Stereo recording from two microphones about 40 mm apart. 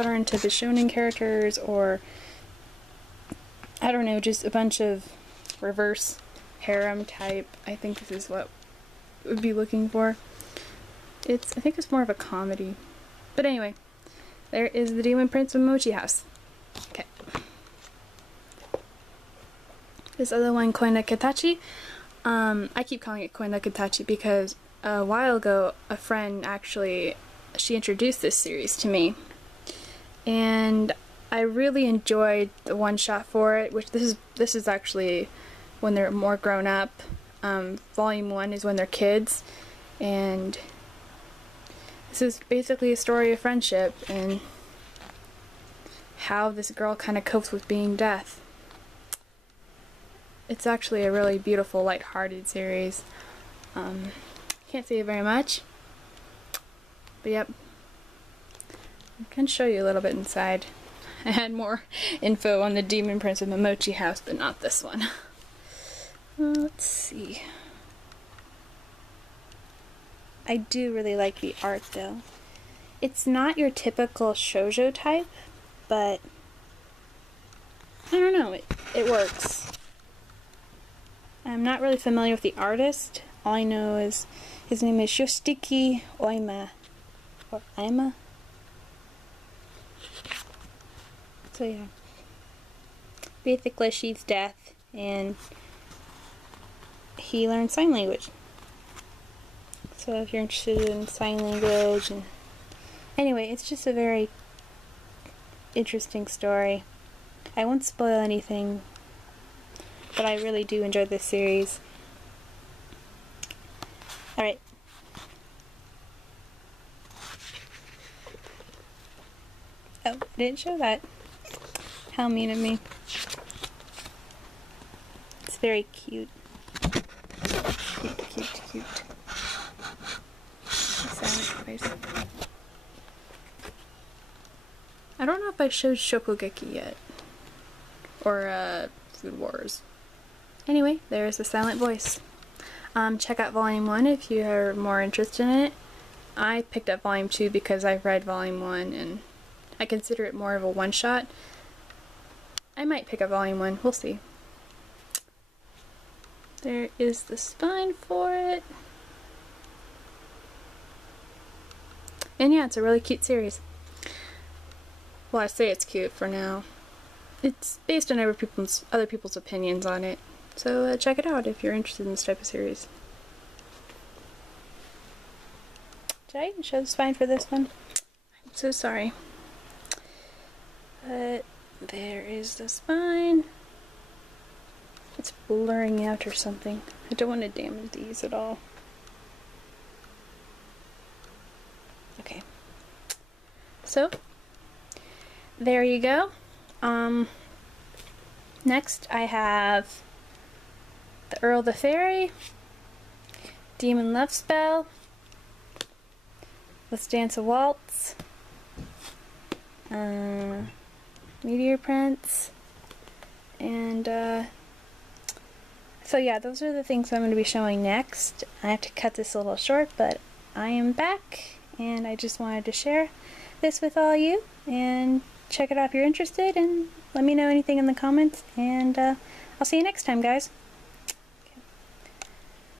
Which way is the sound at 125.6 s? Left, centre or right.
Centre.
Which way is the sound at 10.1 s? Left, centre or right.
Centre.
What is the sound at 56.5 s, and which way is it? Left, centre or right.
Tick, centre.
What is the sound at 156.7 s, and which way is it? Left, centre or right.
Speech, right.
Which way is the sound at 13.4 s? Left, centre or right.
Right.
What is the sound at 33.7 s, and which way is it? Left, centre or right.
Speech, centre.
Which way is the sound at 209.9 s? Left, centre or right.
Centre.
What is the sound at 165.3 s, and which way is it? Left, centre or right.
Speech, centre.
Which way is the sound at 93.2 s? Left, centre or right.
Centre.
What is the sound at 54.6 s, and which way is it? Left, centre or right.
Speech, centre.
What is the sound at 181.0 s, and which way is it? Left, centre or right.
Speech, right.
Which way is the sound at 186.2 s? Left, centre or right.
Centre.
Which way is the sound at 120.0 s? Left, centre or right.
Centre.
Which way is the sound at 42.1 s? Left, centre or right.
Centre.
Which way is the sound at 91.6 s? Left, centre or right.
Centre.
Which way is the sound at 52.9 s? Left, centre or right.
Centre.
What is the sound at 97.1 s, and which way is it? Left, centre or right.
Speech, centre.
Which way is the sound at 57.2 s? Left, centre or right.
Centre.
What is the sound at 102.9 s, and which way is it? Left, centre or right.
A woman's voice, centre.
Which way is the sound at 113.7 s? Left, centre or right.
Centre.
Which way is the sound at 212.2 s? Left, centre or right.
Centre.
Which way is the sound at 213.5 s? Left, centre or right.
Centre.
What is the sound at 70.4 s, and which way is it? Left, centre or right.
Speech, centre.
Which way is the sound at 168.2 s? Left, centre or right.
Centre.